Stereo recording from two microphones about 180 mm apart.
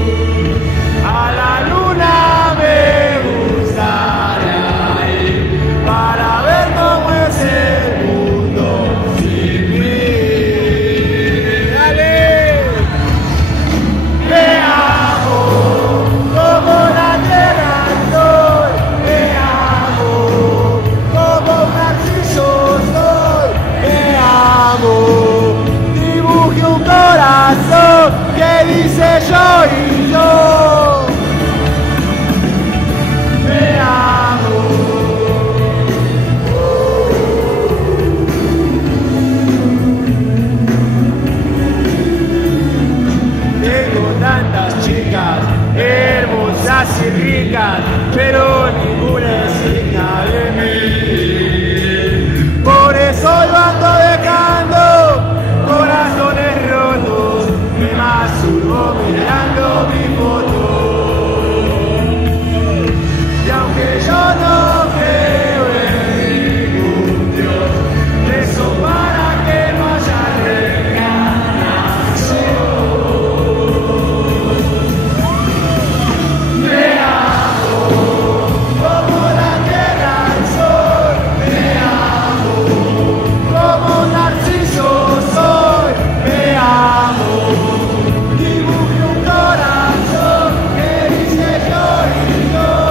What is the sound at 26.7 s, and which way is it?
Music, 15° left (ahead or behind).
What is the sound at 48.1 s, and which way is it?
Speech, 10° right (ahead or behind).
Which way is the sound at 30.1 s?
10° left (ahead or behind).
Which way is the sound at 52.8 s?
15° right (ahead or behind).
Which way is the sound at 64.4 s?
15° right (ahead or behind).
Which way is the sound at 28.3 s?
Centre (ahead or behind).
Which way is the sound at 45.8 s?
10° right (ahead or behind).